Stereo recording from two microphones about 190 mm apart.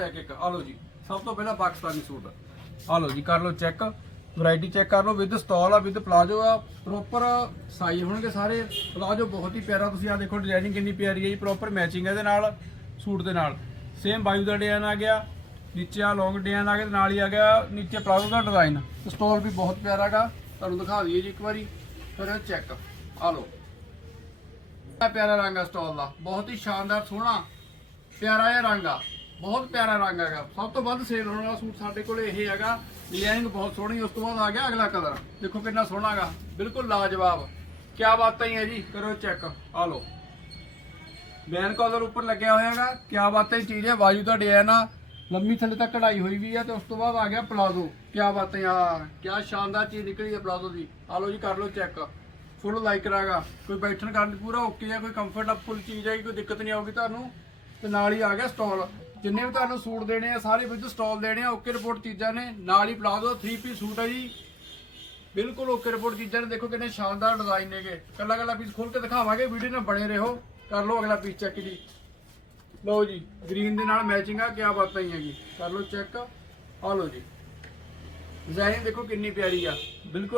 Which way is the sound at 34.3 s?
10° left (ahead or behind).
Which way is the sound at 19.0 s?
35° left (ahead or behind).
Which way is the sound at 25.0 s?
5° left (ahead or behind).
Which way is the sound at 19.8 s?
20° left (ahead or behind).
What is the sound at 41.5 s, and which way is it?
Speech, 5° left (ahead or behind).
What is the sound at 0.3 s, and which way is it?
Speech, 5° left (ahead or behind).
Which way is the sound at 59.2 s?
15° left (ahead or behind).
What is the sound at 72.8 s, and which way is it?
A man's voice, centre (ahead or behind).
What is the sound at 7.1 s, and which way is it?
Speech, 30° left (ahead or behind).